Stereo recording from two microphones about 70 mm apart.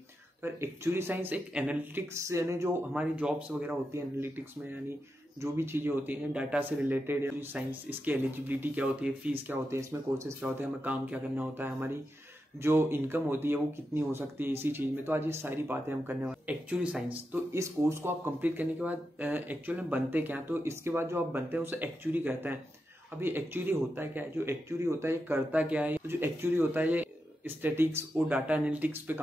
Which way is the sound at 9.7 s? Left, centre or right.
Right.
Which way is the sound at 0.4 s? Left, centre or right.
Right.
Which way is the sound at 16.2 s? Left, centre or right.
Centre.